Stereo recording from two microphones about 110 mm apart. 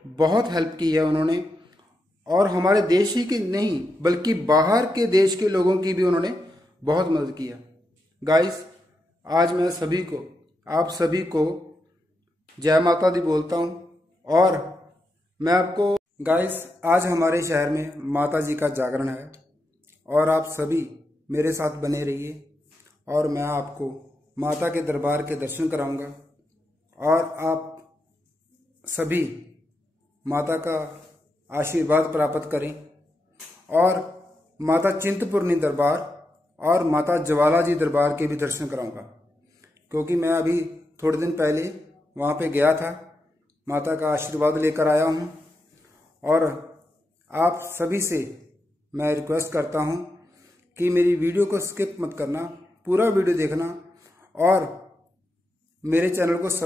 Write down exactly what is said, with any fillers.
बहुत हेल्प की है उन्होंने, और हमारे देश ही की नहीं बल्कि बाहर के देश के लोगों की भी उन्होंने बहुत मदद किया। गाइस, आज मैं सभी को, आप सभी को जय माता दी बोलता हूँ। और मैं आपको गाइस, आज हमारे शहर में माता जी का जागरण है और आप सभी मेरे साथ बने रहिए और मैं आपको माता के दरबार के दर्शन कराऊंगा और आप सभी माता का आशीर्वाद प्राप्त करें। और माता चिंतपूर्णी दरबार और माता ज्वाला जी दरबार के भी दर्शन कराऊंगा, क्योंकि मैं अभी थोड़े दिन पहले वहाँ पे गया था, माता का आशीर्वाद लेकर आया हूँ। और आप सभी से मैं रिक्वेस्ट करता हूँ कि मेरी वीडियो को स्किप मत करना, पूरा वीडियो देखना और मेरे चैनल को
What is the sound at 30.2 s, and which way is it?
A man's voice, 25° right (ahead or behind).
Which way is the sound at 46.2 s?
25° right (ahead or behind).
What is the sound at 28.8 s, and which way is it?
A man's voice, 20° right (ahead or behind).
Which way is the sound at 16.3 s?
15° right (ahead or behind).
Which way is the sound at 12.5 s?
35° right (ahead or behind).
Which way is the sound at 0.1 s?
40° right (ahead or behind).